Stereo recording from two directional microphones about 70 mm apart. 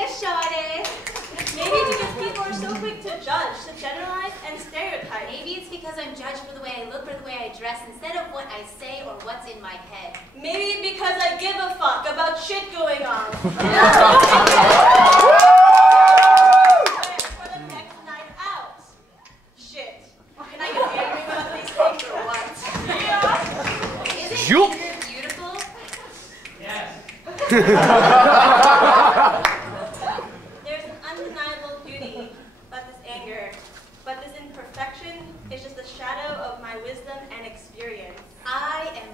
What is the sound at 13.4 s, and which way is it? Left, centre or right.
Speech, centre.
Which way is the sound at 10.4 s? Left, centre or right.
Centre.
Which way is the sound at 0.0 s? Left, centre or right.
Centre.